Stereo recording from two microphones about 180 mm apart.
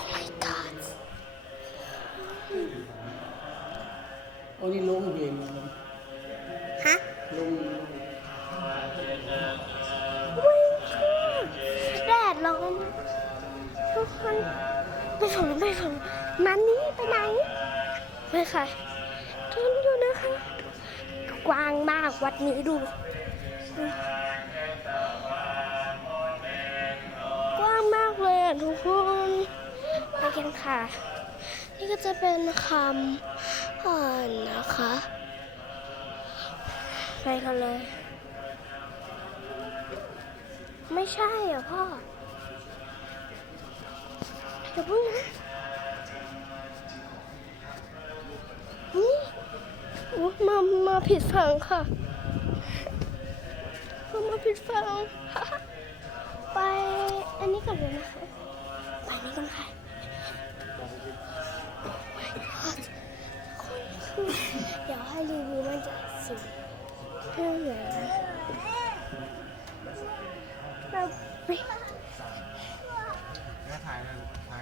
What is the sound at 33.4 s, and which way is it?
Music, 50° left (ahead or behind).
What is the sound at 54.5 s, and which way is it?
Speech, centre (ahead or behind).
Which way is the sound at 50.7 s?
20° right (ahead or behind).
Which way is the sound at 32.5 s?
25° left (ahead or behind).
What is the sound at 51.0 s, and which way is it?
Speech, centre (ahead or behind).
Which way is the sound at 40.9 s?
10° left (ahead or behind).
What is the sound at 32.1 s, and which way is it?
A woman's voice, 5° left (ahead or behind).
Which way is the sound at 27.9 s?
Centre (ahead or behind).